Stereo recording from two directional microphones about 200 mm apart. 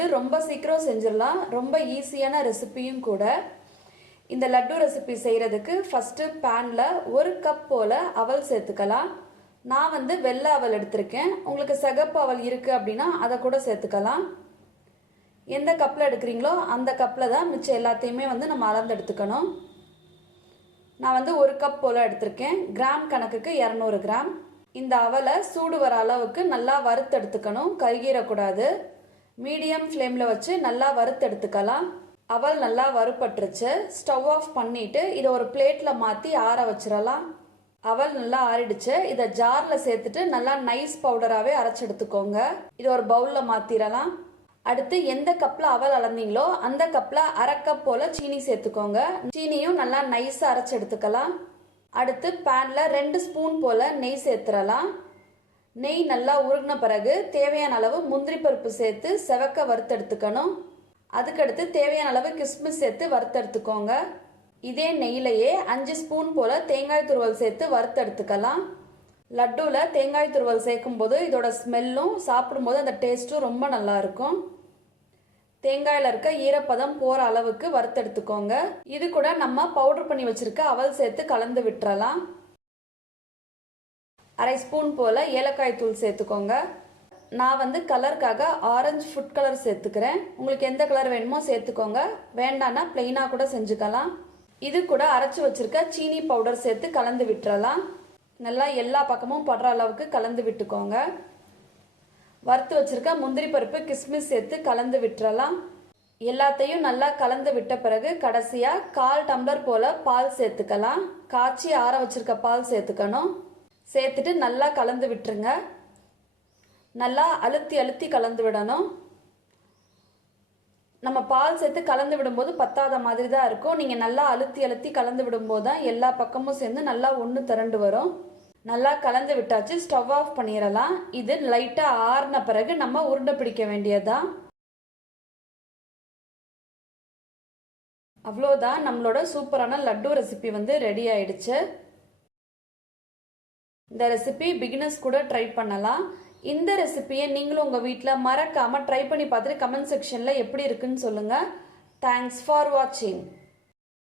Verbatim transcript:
ரொம்ப சீக்கிரம் செஞ்சிடலாம். ரொம்ப ஈஸியான ரெசிபியும் கூட. இந்த லட்டு ரெசிபி செய்கிறதுக்கு ஃபஸ்ட்டு பேனில் ஒரு கப் போல் அவல் சேர்த்துக்கலாம். நான் வந்து வெள்ளை அவல் எடுத்திருக்கேன். உங்களுக்கு சிகப்பு அவல் இருக்குது அப்படின்னா அதை கூட சேர்த்துக்கலாம். எந்த கப்பில் எடுக்கிறீங்களோ அந்த கப்பில் தான் மிச்சம் எல்லாத்தையுமே வந்து நம்ம அளந்து எடுத்துக்கணும். நான் வந்து ஒரு கப் போல் எடுத்திருக்கேன். கிராம் கணக்குக்கு இரநூறு கிராம். இந்த அவலை சூடு வர அளவுக்கு நல்லா வறுத்து எடுத்துக்கணும். கருகிடக்கூடாது. மீடியம் ஃப்ளேமில் வச்சு நல்லா வறுத்து எடுத்துக்கலாம். அவல் நல்லா வறுப்பட்டுருச்சு. ஸ்டவ் ஆஃப் பண்ணிவிட்டு இதை ஒரு பிளேட்டில் மாற்றி ஆற வச்சிடலாம். அவல் நல்லா ஆறிடுச்சு. இதை ஜாரில் சேர்த்துட்டு நல்லா நைஸ் பவுடராகவே அரைச்சி எடுத்துக்கோங்க. இதை ஒரு பவுலில் மாற்றிடலாம். அடுத்து எந்த கப்பில் அவல் அளந்தீங்களோ அந்த கப்பில் அரை கப் போல் சீனி சேர்த்துக்கோங்க. சீனியும் நல்லா நைஸாக அரைச்சி எடுத்துக்கலாம். அடுத்து பேனில் ரெண்டு ஸ்பூன் போல் நெய் சேர்த்துடலாம். நெய் நல்லா உருகின பிறகு தேவையான அளவு முந்திரி பருப்பு சேர்த்து செவக்க வறுத்தெடுத்துக்கணும். அதுக்கடுத்து தேவையான அளவு கிஸ்மிஸ் சேர்த்து வறுத்தெடுத்துக்கோங்க. இதே நெய்யிலேயே அஞ்சு ஸ்பூன் போல் தேங்காய் துருவல் சேர்த்து வறுத்தெடுத்துக்கலாம். லட்டுவில் தேங்காய் துருவல் சேர்க்கும் போது இதோட ஸ்மெல்லும் சாப்பிடும்போது அந்த டேஸ்ட்டும் ரொம்ப நல்லா இருக்கும். தேங்காயில் இருக்க ஈரப்பதம் போகிற அளவுக்கு வறுத்தெடுத்துக்கோங்க. இது கூட நம்ம பவுடர் பண்ணி வச்சிருக்க அவல் சேர்த்து கலந்து விட்டுறலாம். அரை ஸ்பூன் போல் ஏலக்காய் தூள் சேர்த்துக்கோங்க. நான் வந்து கலருக்காக ஆரஞ்சு ஃபுட் கலர் சேர்த்துக்கிறேன். உங்களுக்கு எந்த கலர் வேணுமோ சேர்த்துக்கோங்க. வேண்டான்னா பிளெயினாக கூட செஞ்சுக்கலாம். இது கூட அரைச்சி வச்சிருக்க சீனி பவுடர் சேர்த்து கலந்து விட்டுறலாம். நல்லா எல்லா பக்கமும் படுற அளவுக்கு கலந்து விட்டுக்கோங்க. வறுத்து வச்சிருக்க முந்திரி பருப்பு கிஸ்மிஸ் சேர்த்து கலந்து விட்டுறலாம். எல்லாத்தையும் நல்லா கலந்து விட்ட பிறகு கடைசியாக கால் டம்ளர் போல் பால் சேர்த்துக்கலாம். காய்ச்சி ஆற வச்சிருக்க பால் சேர்த்துக்கணும். சேர்த்துட்டு நல்லா கலந்து விட்டுருங்க. நல்லா அழுத்தி அழுத்தி கலந்து விடணும். நம்ம பால் சேர்த்து கலந்து விடும்போது பத்தாத மாதிரி தான் இருக்கும். நீங்கள் நல்லா அழுத்தி அழுத்தி கலந்து விடும்போது தான் எல்லா பக்கமும் சேர்ந்து நல்லா ஒன்று திரண்டு வரும். நல்லா கலந்து விட்டாச்சு. ஸ்டவ் ஆஃப் பண்ணிடலாம். இது லைட்டாக ஆறின பிறகு நம்ம உருண்டை பிடிக்க வேண்டியதுதான். அவ்வளோதான், நம்மளோட சூப்பரான லட்டு ரெசிபி வந்து ரெடி ஆயிடுச்சு. இந்த ரெசிபி பிகினர்ஸ் கூட ட்ரை பண்ணலாம். இந்த ரெசிபியை நீங்களும் உங்கள் வீட்டில் மறக்காமல் ட்ரை பண்ணி பார்த்துட்டு கமெண்ட் செக்ஷனில் எப்படி இருக்குன்னு சொல்லுங்கள். தேங்க்ஸ் ஃபார் வாட்சிங்.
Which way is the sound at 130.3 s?
40° right (ahead or behind).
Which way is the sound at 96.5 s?
40° right (ahead or behind).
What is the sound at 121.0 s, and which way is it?
A woman's voice, 40° right (ahead or behind).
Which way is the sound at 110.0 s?
40° right (ahead or behind).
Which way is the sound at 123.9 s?
45° right (ahead or behind).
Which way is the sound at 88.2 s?
40° right (ahead or behind).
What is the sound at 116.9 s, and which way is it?
A woman's voice, 40° right (ahead or behind).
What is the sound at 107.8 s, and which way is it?
A woman's voice, 40° right (ahead or behind).